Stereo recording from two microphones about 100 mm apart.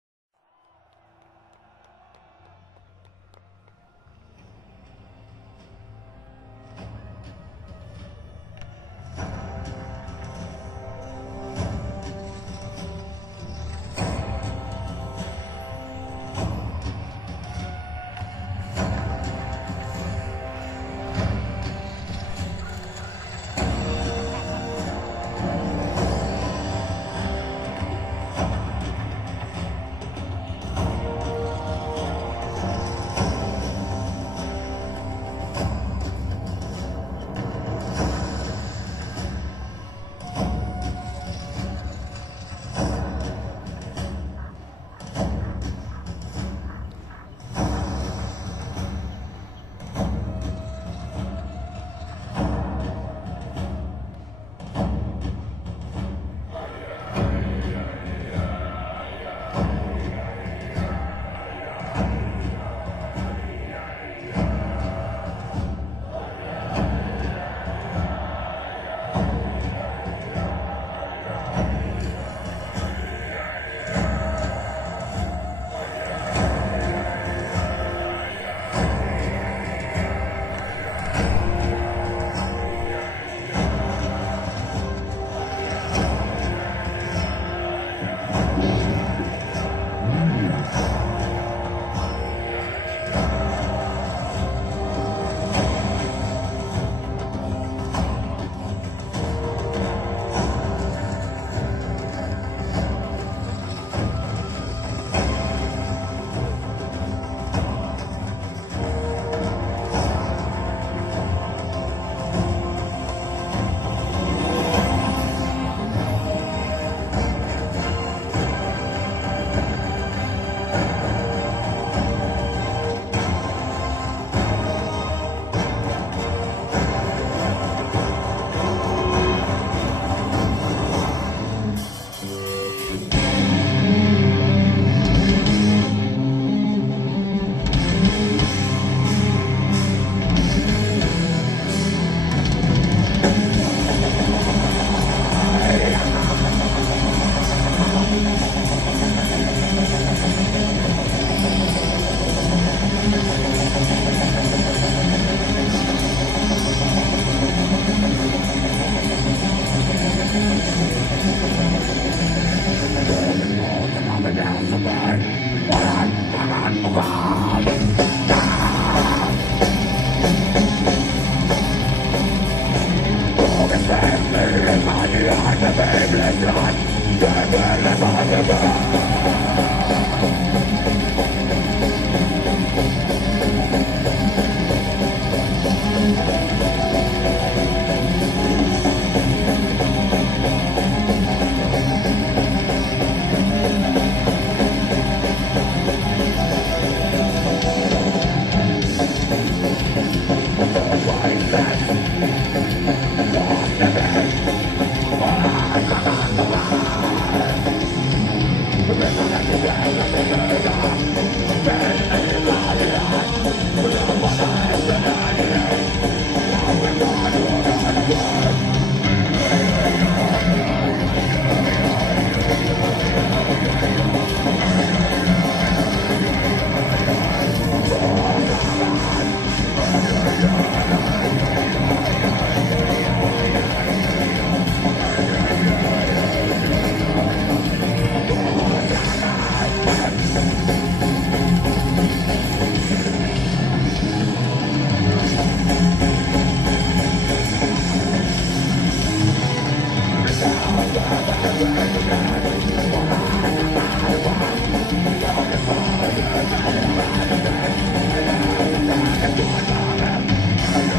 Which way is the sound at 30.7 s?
30° right (ahead or behind).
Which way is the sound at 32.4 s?
35° left (ahead or behind).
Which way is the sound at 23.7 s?
30° left (ahead or behind).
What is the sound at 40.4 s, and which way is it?
Music, 35° left (ahead or behind).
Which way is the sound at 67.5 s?
35° left (ahead or behind).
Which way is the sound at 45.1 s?
35° left (ahead or behind).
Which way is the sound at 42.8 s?
30° left (ahead or behind).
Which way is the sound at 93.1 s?
30° left (ahead or behind).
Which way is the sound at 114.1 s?
25° left (ahead or behind).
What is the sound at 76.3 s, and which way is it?
Music, 25° left (ahead or behind).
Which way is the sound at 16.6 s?
40° left (ahead or behind).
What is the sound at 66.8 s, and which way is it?
Music, 45° left (ahead or behind).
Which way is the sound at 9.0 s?
35° left (ahead or behind).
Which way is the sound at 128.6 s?
30° left (ahead or behind).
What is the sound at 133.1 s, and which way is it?
Music, 25° left (ahead or behind).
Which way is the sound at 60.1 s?
20° left (ahead or behind).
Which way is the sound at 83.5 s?
25° left (ahead or behind).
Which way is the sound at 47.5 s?
30° left (ahead or behind).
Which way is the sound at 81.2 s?
20° left (ahead or behind).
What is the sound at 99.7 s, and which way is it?
Music, 25° left (ahead or behind).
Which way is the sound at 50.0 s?
25° left (ahead or behind).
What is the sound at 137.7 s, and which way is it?
Music, 25° left (ahead or behind).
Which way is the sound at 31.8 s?
45° left (ahead or behind).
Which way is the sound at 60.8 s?
30° left (ahead or behind).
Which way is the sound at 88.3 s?
25° left (ahead or behind).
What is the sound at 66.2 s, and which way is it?
Crowd, 40° left (ahead or behind).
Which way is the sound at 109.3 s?
25° left (ahead or behind).